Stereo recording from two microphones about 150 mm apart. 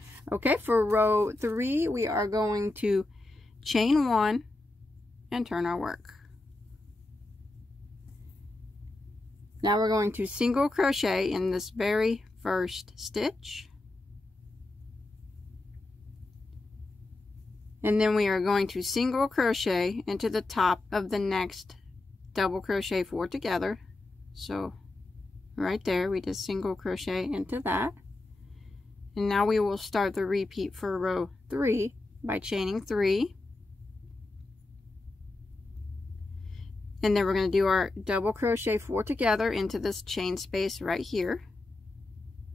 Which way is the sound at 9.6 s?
25° right (ahead or behind).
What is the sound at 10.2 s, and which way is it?
Speech, 5° right (ahead or behind).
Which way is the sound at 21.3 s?
Centre (ahead or behind).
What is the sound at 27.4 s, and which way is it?
Speech, 15° right (ahead or behind).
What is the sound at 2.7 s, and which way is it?
Speech, 5° right (ahead or behind).